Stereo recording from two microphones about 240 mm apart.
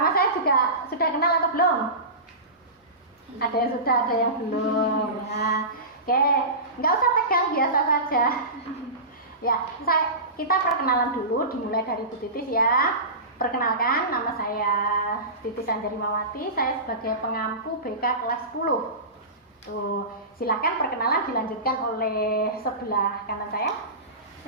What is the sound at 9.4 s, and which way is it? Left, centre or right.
A woman's voice, left.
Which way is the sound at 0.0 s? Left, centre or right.
Left.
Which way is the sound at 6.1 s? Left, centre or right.
Left.